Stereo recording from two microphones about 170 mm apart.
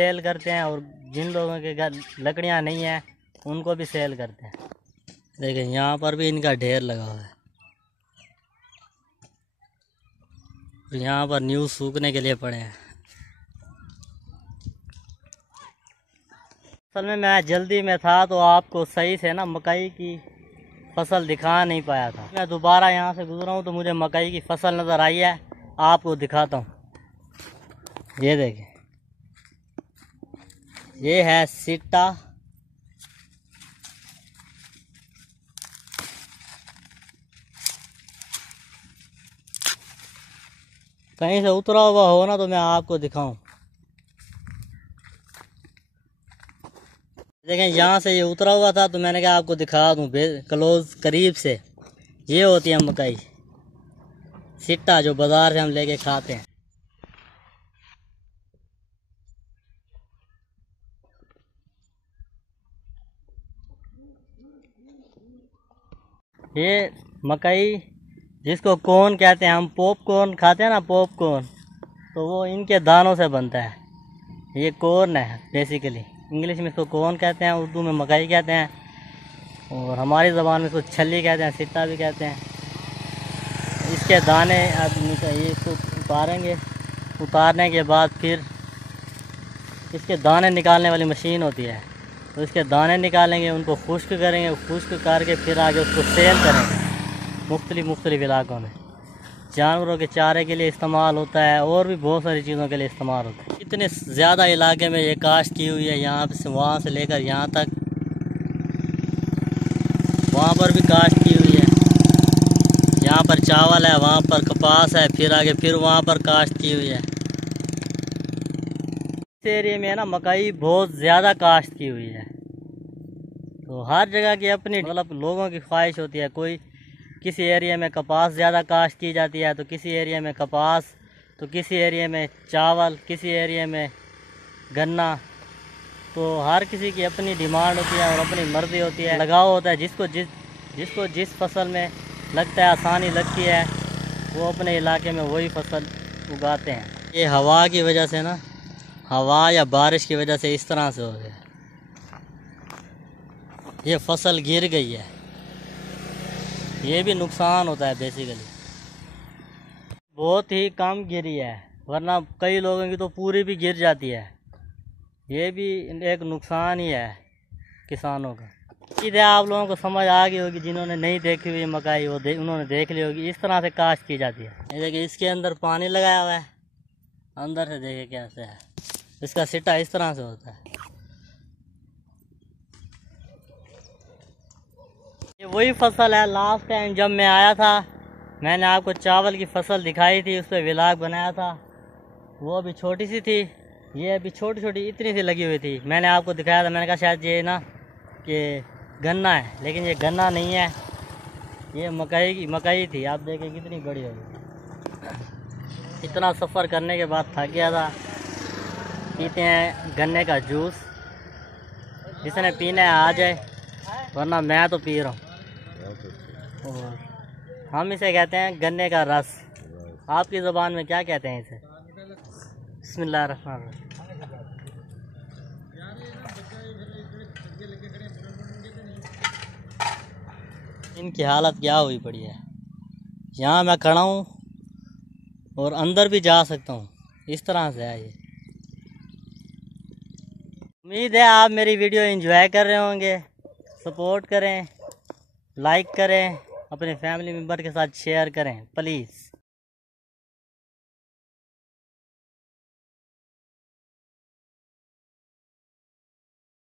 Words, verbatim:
Cell करते हैं, और जिन लोगों के घर लकड़ियाँ नहीं हैं उनको भी सेल करते हैं। देखिए यहाँ पर भी इनका ढेर लगा हुआ है। यहाँ पर न्यूज़ सूखने के लिए पड़े हैं। असल में मैं जल्दी में था तो आपको सही से ना मकई की फसल दिखा नहीं पाया था। मैं दोबारा यहाँ से गुजरा हूँ तो मुझे मकई की फसल नज़र आई है, आपको दिखाता हूँ। ये देखें, ये है सिट्टा। कहीं से उतरा हुआ हो ना तो मैं आपको दिखाऊं। देखें यहाँ से ये उतरा हुआ था तो मैंने कहा आपको दिखा दूं क्लोज करीब से। ये होती है मकई सिट्टा जो बाज़ार से हम लेके खाते हैं। ये मकई जिसको कॉर्न कहते हैं, हम पॉपकॉर्न खाते हैं ना, पॉपकॉर्न, तो वो इनके दानों से बनता है। ये कॉर्न है बेसिकली, इंग्लिश में इसको कॉर्न कहते हैं, उर्दू में मकई कहते हैं, और हमारी ज़बान में इसको छल्ली कहते हैं, सिट्टा भी कहते हैं। इसके दाने अब ये इसको उतारेंगे, उतारने के बाद फिर इसके दाने निकालने वाली मशीन होती है, तो इसके दाने निकालेंगे, उनको खुश्क करेंगे, खुश्क करके फिर आगे उसको सेल करेंगे मुख्तलिफ मुख्तलिफ इलाकों में। जानवरों के चारे के लिए इस्तेमाल होता है और भी बहुत सारी चीज़ों के लिए इस्तेमाल होता है। इतने ज़्यादा इलाके में ये काश्त की हुई है, यहाँ से वहाँ से लेकर यहाँ तक, वहाँ पर भी काश्त की हुई है। यहाँ पर चावल है, वहाँ पर कपास है, फिर आगे फिर वहाँ पर काश्त की हुई है। इस एरिए में ना मकई बहुत ज़्यादा काश्त की हुई है। तो हर जगह की अपनी मतलब लोगों की ख्वाहिश होती है। कोई किसी एरिया में कपास ज़्यादा काश्त की जाती है तो किसी एरिया में कपास, तो किसी एरिया में चावल, किसी एरिया में गन्ना। तो हर किसी की अपनी डिमांड होती है और अपनी मर्जी होती है, लगाव होता है। जिसको जिस जिसको जिस फसल में लगता है, आसानी लगती है, वो अपने इलाके में वही फसल उगाते हैं। ये हवा की वजह से ना, हवा या बारिश की वजह से इस तरह से हो गया। ये फसल गिर गई है, ये भी नुकसान होता है बेसिकली। बहुत ही कम गिरी है, वरना कई लोगों की तो पूरी भी गिर जाती है। ये भी एक नुकसान ही है किसानों का। इधर आप लोगों को समझ आ गई होगी, जिन्होंने नहीं देखी हुई मकई वो दे, उन्होंने देख ली होगी। इस तरह से काश्त की जाती है। ये देखिए इसके अंदर पानी लगाया हुआ है, अंदर से देखिए कैसे है। इसका सिट्टा इस तरह से होता है। ये वही फसल है। लास्ट टाइम जब मैं आया था मैंने आपको चावल की फसल दिखाई थी, उस पर व्लॉग बनाया था। वो अभी छोटी सी थी, ये अभी छोटी छोटी इतनी सी लगी हुई थी। मैंने आपको दिखाया था, मैंने कहा शायद ये ना कि गन्ना है, लेकिन ये गन्ना नहीं है, ये मकई की मकई थी। आप देखें कितनी बड़ी होगी। इतना सफ़र करने के बाद थक गया था। पीते हैं गन्ने का जूस, जिसने पीना है आ जाए, वरना मैं तो पी रहा हूँ। और हम इसे कहते हैं गन्ने का रस। आपकी ज़बान में क्या कहते हैं इसे? बिस्मिल्लाहिर्रहमानिर्रहीम। इनकी हालत क्या हुई पड़ी है। यहाँ मैं खड़ा हूँ और अंदर भी जा सकता हूँ, इस तरह से है ये। उम्मीद है आप मेरी वीडियो एंजॉय कर रहे होंगे। सपोर्ट करें, लाइक करें, अपने फैमिली मेम्बर के साथ शेयर करें प्लीज़।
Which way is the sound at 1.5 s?
15° right (ahead or behind).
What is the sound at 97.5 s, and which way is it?
Speech, 20° right (ahead or behind).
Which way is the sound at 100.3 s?
20° right (ahead or behind).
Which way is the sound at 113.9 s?
35° left (ahead or behind).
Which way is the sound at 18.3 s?
5° left (ahead or behind).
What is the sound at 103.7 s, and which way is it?
Speech, 15° left (ahead or behind).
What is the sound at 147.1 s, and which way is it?
Speech, 10° left (ahead or behind).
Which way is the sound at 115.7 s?
35° left (ahead or behind).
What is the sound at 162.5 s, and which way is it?
Speech, 20° right (ahead or behind).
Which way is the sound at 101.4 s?
20° right (ahead or behind).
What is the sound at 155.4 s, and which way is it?
Vehicle, 55° left (ahead or behind).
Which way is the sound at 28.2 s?
5° right (ahead or behind).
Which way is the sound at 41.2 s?
Centre (ahead or behind).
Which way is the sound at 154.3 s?
15° right (ahead or behind).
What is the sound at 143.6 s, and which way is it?
Motorcycle, 15° left (ahead or behind).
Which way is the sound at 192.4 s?
20° right (ahead or behind).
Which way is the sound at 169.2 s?
20° right (ahead or behind).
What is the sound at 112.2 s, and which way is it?
Vehicle, 25° left (ahead or behind).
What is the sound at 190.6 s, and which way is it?
Speech, 10° right (ahead or behind).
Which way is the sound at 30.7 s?
Centre (ahead or behind).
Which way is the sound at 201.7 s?
25° right (ahead or behind).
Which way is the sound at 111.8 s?
10° right (ahead or behind).